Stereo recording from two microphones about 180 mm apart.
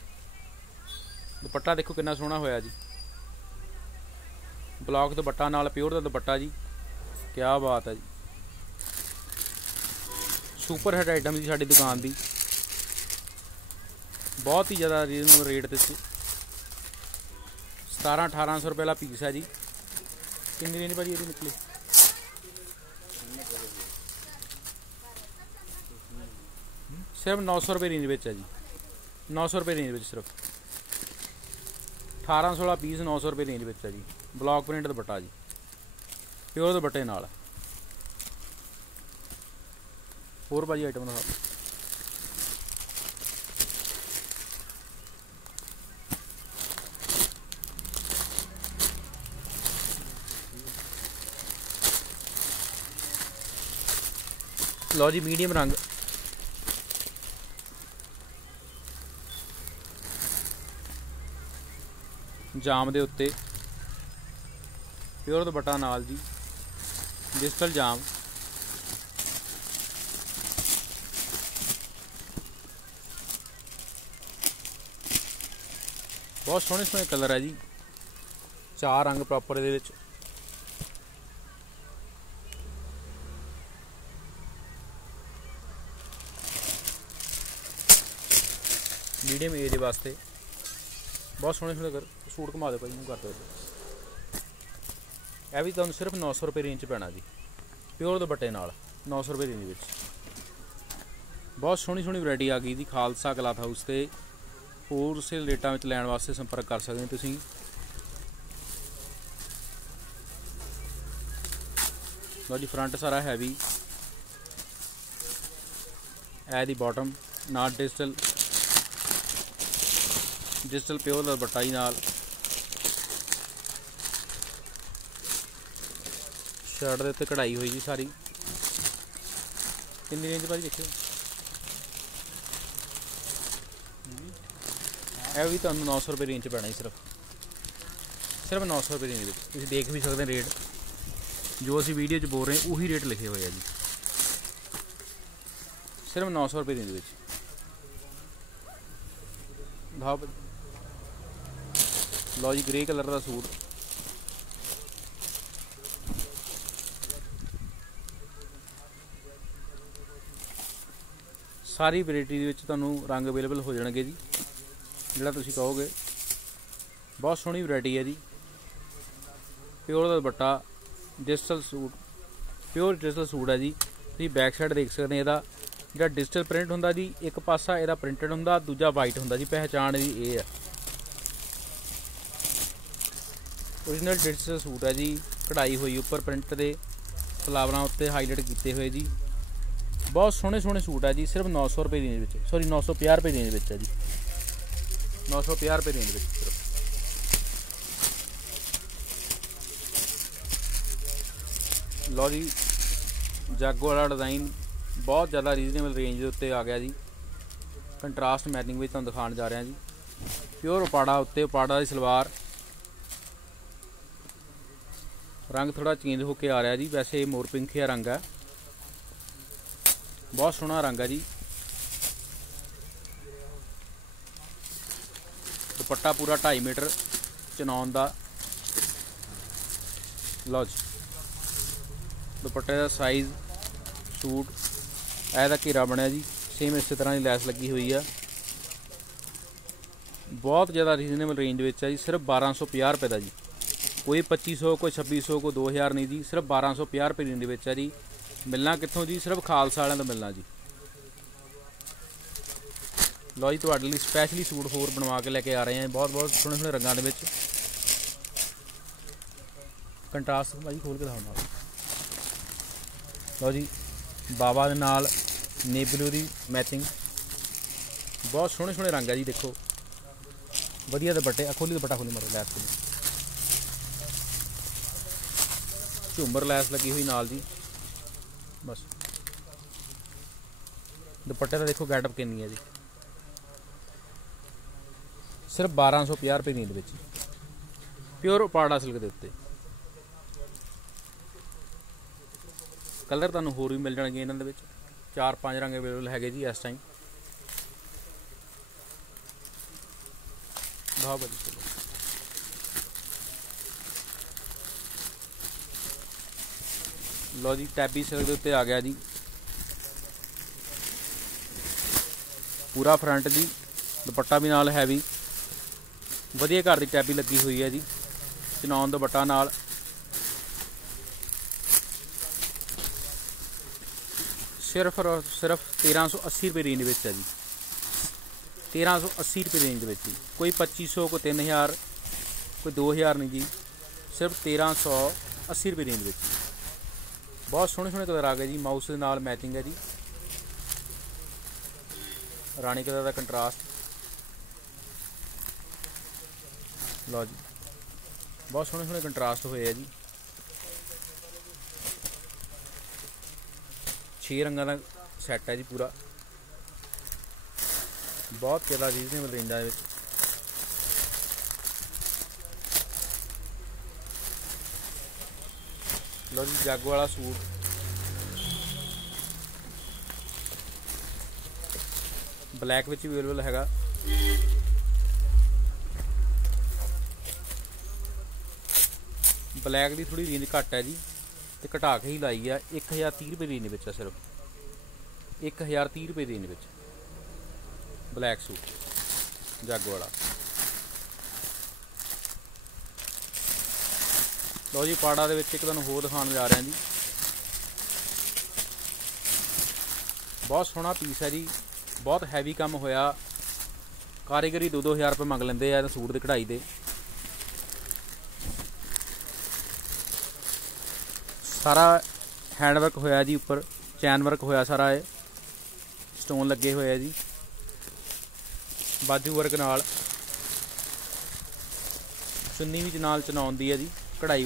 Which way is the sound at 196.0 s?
50° left (ahead or behind).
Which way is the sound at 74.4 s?
40° left (ahead or behind).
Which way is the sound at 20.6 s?
10° right (ahead or behind).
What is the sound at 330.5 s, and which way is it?
Speech, 5° right (ahead or behind).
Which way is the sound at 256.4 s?
10° left (ahead or behind).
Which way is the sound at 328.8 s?
5° right (ahead or behind).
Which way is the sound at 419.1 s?
5° right (ahead or behind).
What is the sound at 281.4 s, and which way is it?
Speech, 15° left (ahead or behind).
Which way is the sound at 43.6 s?
50° left (ahead or behind).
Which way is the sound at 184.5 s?
Centre (ahead or behind).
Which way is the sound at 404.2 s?
Centre (ahead or behind).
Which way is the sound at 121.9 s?
45° right (ahead or behind).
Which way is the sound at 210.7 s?
5° left (ahead or behind).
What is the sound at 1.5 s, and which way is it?
A man's voice, 5° right (ahead or behind).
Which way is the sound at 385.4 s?
5° right (ahead or behind).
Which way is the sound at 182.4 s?
35° left (ahead or behind).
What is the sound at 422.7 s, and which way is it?
Speech, 10° right (ahead or behind).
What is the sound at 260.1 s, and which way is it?
Speech, 5° left (ahead or behind).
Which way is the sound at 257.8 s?
45° left (ahead or behind).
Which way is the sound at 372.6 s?
10° right (ahead or behind).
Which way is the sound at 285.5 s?
20° left (ahead or behind).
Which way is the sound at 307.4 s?
Centre (ahead or behind).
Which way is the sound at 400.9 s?
5° right (ahead or behind).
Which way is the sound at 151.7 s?
30° right (ahead or behind).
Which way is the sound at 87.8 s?
50° left (ahead or behind).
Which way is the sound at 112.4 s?
Centre (ahead or behind).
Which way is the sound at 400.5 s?
5° right (ahead or behind).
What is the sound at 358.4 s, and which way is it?
Speech, 15° right (ahead or behind).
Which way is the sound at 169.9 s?
Centre (ahead or behind).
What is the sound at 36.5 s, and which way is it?
Speech, 5° right (ahead or behind).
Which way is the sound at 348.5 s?
5° right (ahead or behind).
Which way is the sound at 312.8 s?
Centre (ahead or behind).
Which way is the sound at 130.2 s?
10° right (ahead or behind).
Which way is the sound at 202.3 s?
55° left (ahead or behind).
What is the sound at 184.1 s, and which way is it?
Speech, 15° left (ahead or behind).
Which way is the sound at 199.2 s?
45° left (ahead or behind).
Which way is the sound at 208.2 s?
Centre (ahead or behind).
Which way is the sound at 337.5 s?
10° right (ahead or behind).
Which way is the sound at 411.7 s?
15° right (ahead or behind).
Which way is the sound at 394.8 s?
Centre (ahead or behind).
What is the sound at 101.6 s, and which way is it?
Speech, centre (ahead or behind).